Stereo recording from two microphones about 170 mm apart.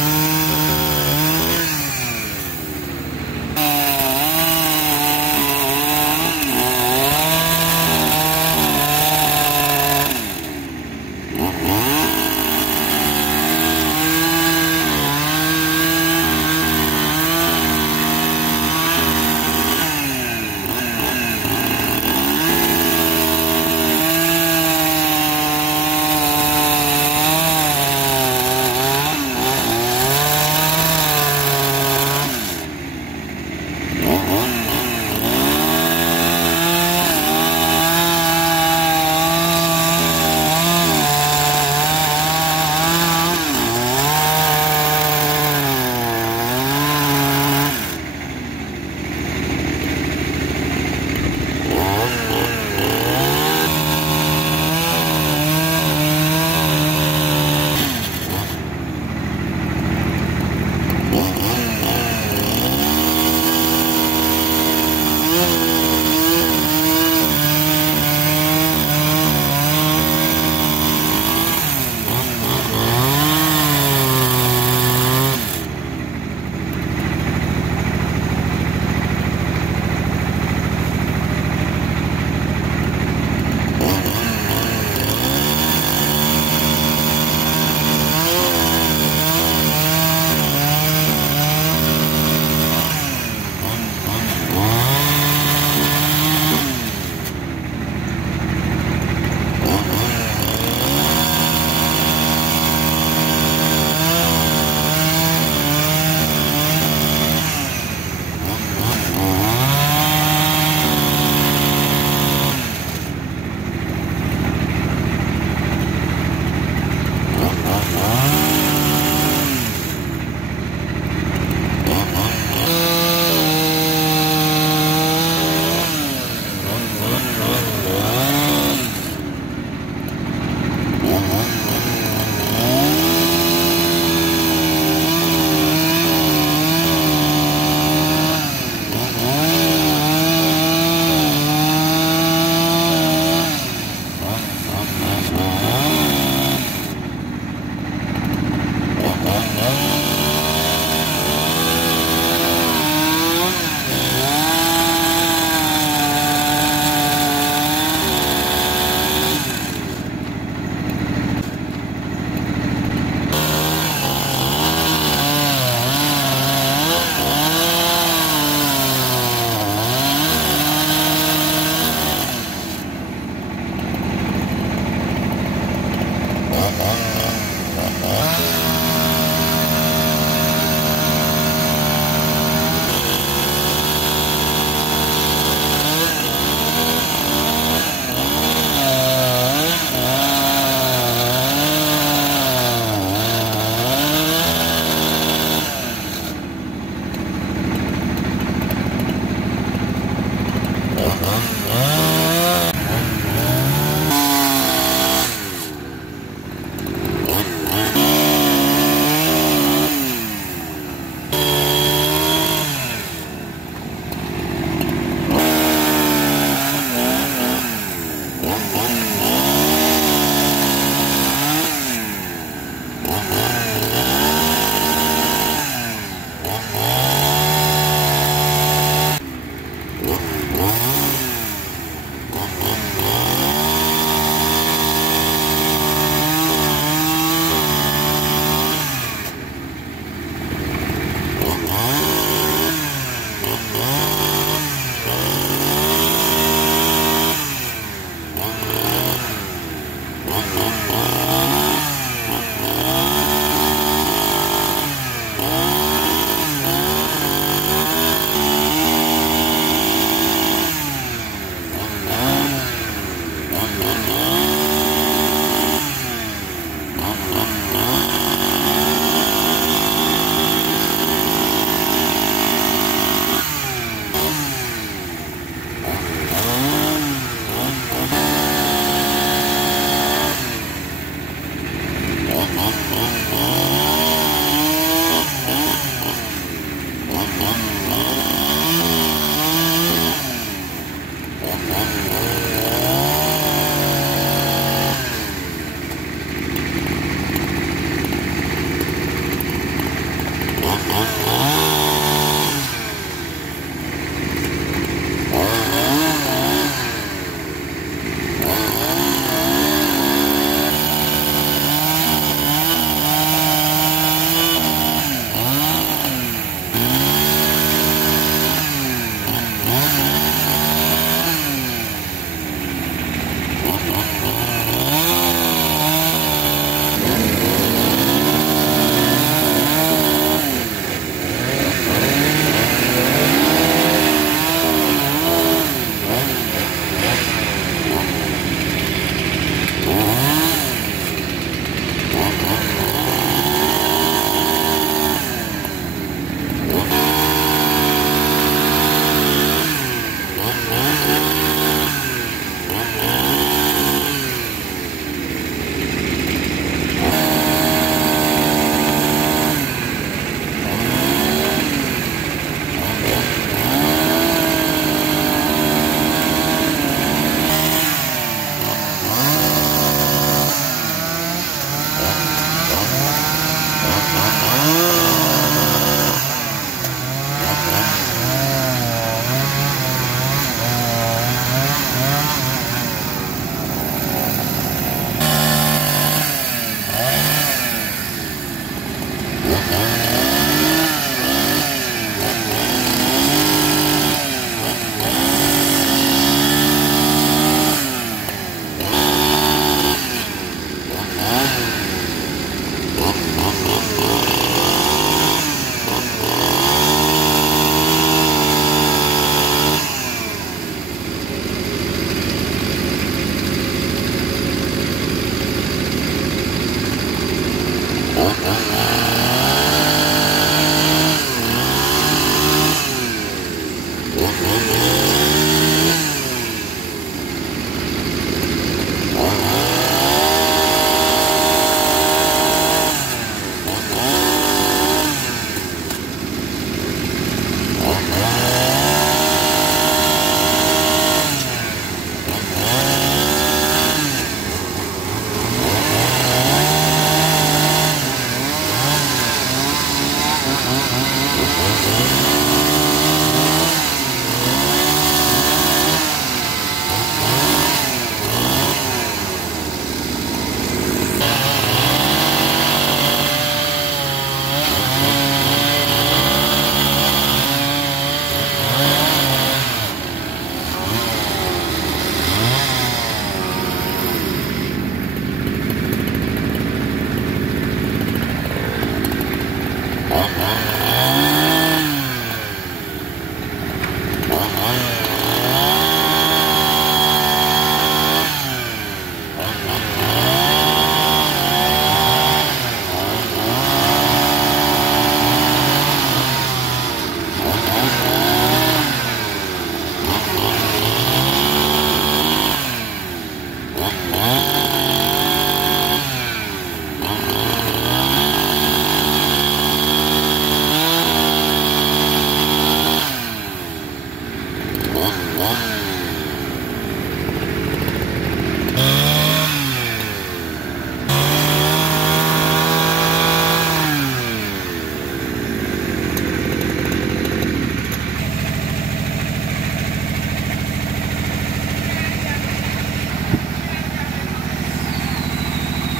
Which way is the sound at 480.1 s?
5° right (ahead or behind).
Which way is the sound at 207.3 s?
10° left (ahead or behind).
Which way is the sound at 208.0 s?
45° left (ahead or behind).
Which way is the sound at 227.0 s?
15° left (ahead or behind).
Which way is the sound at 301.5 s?
10° left (ahead or behind).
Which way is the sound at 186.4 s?
35° left (ahead or behind).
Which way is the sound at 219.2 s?
10° left (ahead or behind).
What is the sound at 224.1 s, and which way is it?
Chainsaw, 10° left (ahead or behind).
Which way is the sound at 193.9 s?
35° left (ahead or behind).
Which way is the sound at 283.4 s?
20° left (ahead or behind).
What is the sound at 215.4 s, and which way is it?
Vehicle, 5° left (ahead or behind).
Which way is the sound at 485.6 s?
5° right (ahead or behind).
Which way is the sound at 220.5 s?
10° left (ahead or behind).